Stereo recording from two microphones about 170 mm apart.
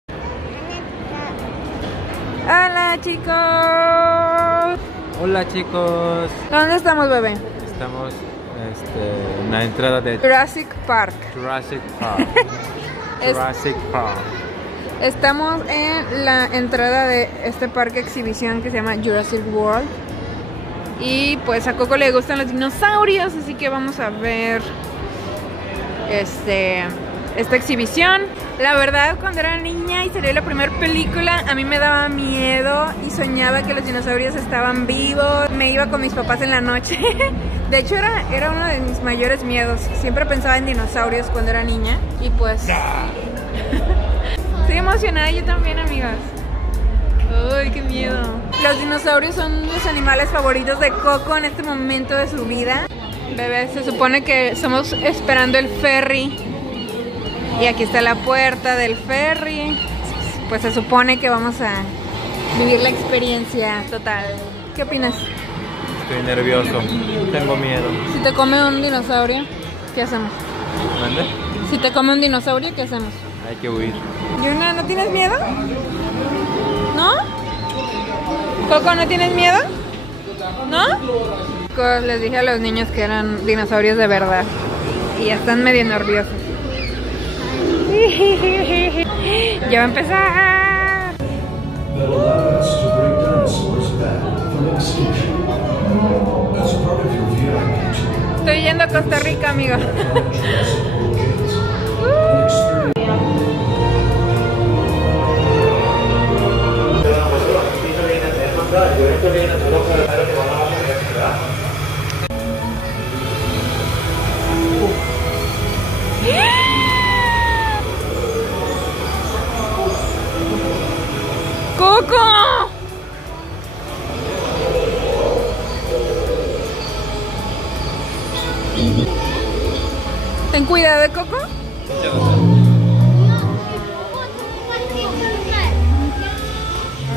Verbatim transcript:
Hola chicos. Hola chicos. ¿Dónde estamos, bebé? Estamos este, en la entrada de Jurassic Park. Jurassic Park. Jurassic Park. Estamos en la entrada de este parque exhibición que se llama Jurassic World. Y pues a Coco le gustan los dinosaurios, así que vamos a ver este, esta exhibición. La verdad, cuando era niña y salió la primera película, a mí me daba miedo y soñaba que los dinosaurios estaban vivos. Me iba con mis papás en la noche. De hecho, era, era uno de mis mayores miedos. Siempre pensaba en dinosaurios cuando era niña. Y pues... estoy emocionada yo también, amigas. ¡Ay, qué miedo! Los dinosaurios son los animales favoritos de Coco en este momento de su vida. Bebé, se supone que estamos esperando el ferry. Y aquí está la puerta del ferry. Pues se supone que vamos a vivir la experiencia total. ¿Qué opinas? Estoy nervioso, tengo miedo. Si te come un dinosaurio, ¿qué hacemos? ¿Mande? Si te come un dinosaurio, ¿qué hacemos? Hay que huir. Yuna, ¿no tienes miedo? ¿No? Coco, ¿no tienes miedo? ¿No? Les dije a los niños que eran dinosaurios de verdad. Y están medio nerviosos. Ya va a empezar. Estoy yendo a Costa Rica, amigo. ¡Coco! Ten cuidado, ¿de Coco?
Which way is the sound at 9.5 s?
10° left (ahead or behind).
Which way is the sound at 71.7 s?
30° left (ahead or behind).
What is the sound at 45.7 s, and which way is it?
Music, 10° left (ahead or behind).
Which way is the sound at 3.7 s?
10° left (ahead or behind).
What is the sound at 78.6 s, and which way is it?
Speech, 5° left (ahead or behind).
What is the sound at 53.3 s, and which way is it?
Speech, 5° left (ahead or behind).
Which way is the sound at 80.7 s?
Centre (ahead or behind).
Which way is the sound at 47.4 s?
Centre (ahead or behind).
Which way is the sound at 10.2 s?
20° left (ahead or behind).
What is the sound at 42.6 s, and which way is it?
A woman's voice, 35° left (ahead or behind).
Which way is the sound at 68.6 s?
25° left (ahead or behind).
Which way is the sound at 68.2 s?
25° left (ahead or behind).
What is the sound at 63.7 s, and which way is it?
A woman's voice, 10° left (ahead or behind).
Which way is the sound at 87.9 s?
10° left (ahead or behind).